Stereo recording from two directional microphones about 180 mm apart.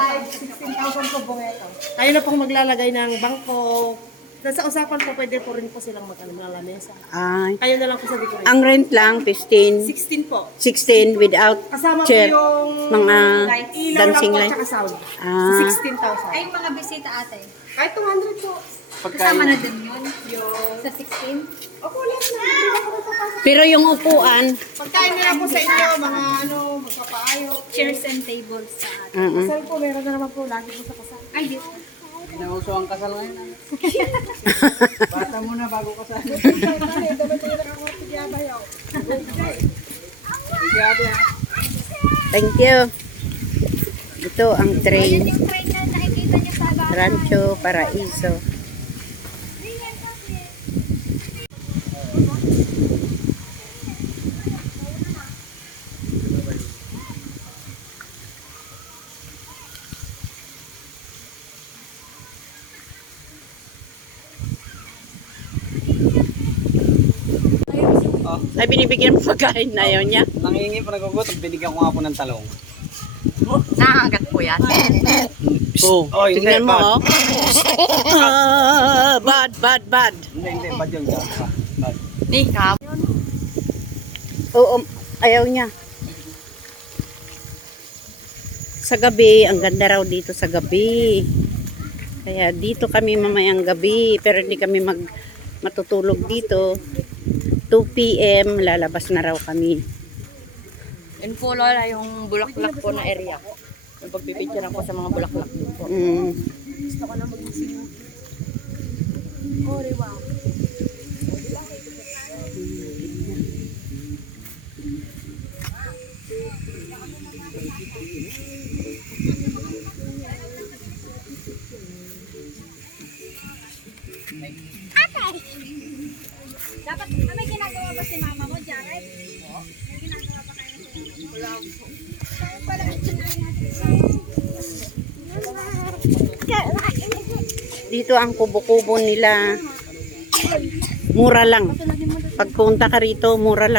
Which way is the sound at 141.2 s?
30° left (ahead or behind).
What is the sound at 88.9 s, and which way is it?
Speech, 35° left (ahead or behind).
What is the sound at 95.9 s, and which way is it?
Speech, 35° left (ahead or behind).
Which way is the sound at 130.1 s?
60° right (ahead or behind).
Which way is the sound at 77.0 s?
25° left (ahead or behind).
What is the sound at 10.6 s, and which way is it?
A woman's voice, 20° left (ahead or behind).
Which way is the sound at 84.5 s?
15° left (ahead or behind).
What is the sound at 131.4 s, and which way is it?
Speech, 60° right (ahead or behind).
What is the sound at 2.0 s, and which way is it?
A woman's voice, 55° left (ahead or behind).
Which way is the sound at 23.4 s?
55° left (ahead or behind).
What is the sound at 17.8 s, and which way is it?
A woman's voice, 75° left (ahead or behind).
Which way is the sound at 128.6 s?
60° right (ahead or behind).